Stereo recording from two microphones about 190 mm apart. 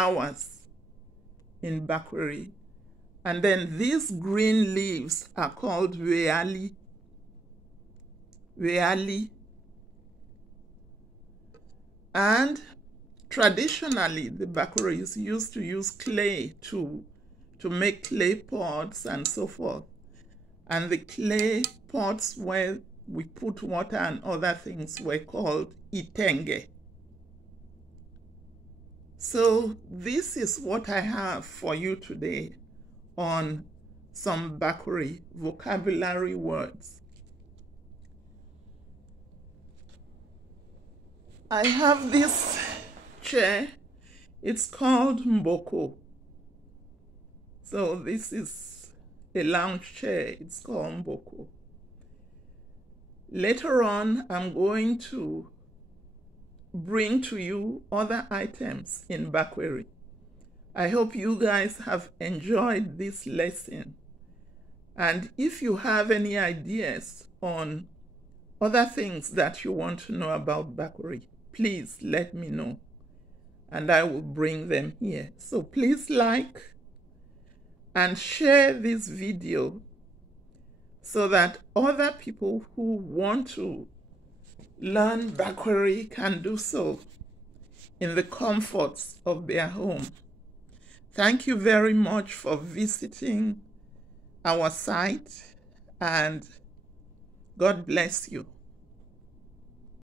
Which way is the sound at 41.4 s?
20° right (ahead or behind).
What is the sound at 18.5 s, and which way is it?
Speech, centre (ahead or behind).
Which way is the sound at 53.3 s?
5° right (ahead or behind).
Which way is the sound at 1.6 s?
10° right (ahead or behind).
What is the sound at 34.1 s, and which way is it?
A woman's voice, centre (ahead or behind).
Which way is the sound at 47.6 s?
Centre (ahead or behind).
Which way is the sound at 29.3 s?
Centre (ahead or behind).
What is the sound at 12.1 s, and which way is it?
Speech, centre (ahead or behind).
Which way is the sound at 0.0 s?
Centre (ahead or behind).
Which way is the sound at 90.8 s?
5° left (ahead or behind).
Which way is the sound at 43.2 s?
Centre (ahead or behind).